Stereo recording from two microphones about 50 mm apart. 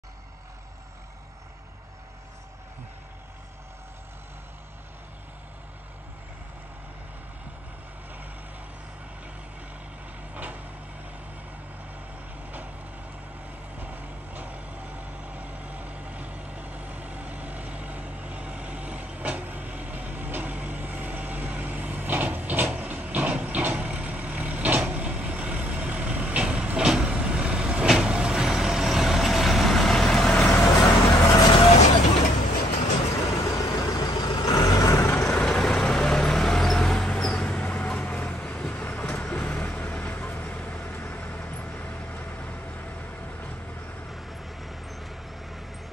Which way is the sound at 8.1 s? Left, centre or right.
Right.